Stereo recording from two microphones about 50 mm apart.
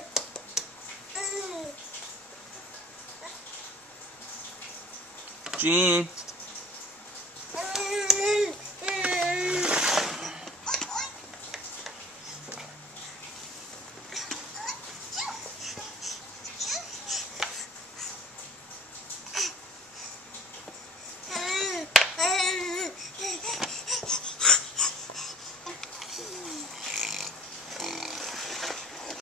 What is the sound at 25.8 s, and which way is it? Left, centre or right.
Snoring, centre.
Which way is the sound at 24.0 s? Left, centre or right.
Centre.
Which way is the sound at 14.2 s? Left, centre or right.
Centre.